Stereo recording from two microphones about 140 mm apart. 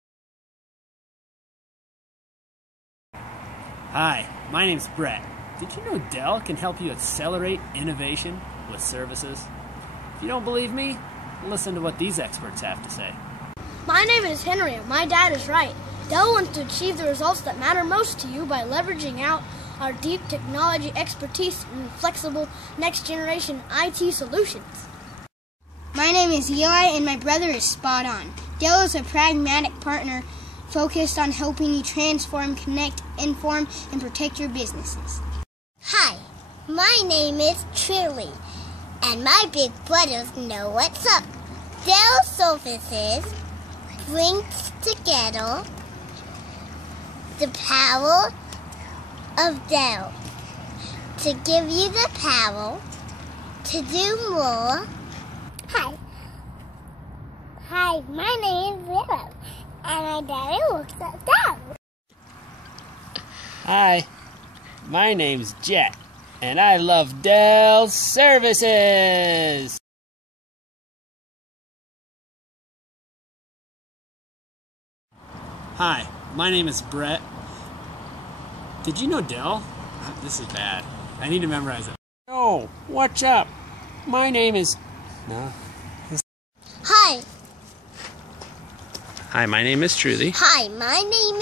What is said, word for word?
Hi, my name's Brett. Did you know Dell can help you accelerate innovation with services? If you don't believe me, listen to what these experts have to say. My name is Henry, and my dad is right. Dell wants to achieve the results that matter most to you by leveraging out our deep technology expertise and flexible next-generation I T solutions. My name is Eli, and my brother is spot on. Dell is a pragmatic partner focused on helping you transform, connect, inform, and protect your businesses. Hi, my name is Truly, and my big brothers know what's up. Dell Services brings together the power of Dell to give you the power to do more. Hi. Hi, my name is Willow, and my daddy works at Dell. Hi, my name's Jet, and I love Dell Services. Hi, my name is Brett. Did you know Dell? This is bad. I need to memorize it. Oh, what's up? My name is... No. Hi. Hi, my name is Truly. Hi, my name is...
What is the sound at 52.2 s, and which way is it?
A child's voice, 5° right (ahead or behind).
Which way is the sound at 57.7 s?
5° left (ahead or behind).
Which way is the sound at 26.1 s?
45° right (ahead or behind).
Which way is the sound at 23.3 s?
45° right (ahead or behind).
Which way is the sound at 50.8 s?
45° right (ahead or behind).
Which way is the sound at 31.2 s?
45° right (ahead or behind).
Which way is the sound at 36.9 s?
45° right (ahead or behind).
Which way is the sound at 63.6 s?
65° right (ahead or behind).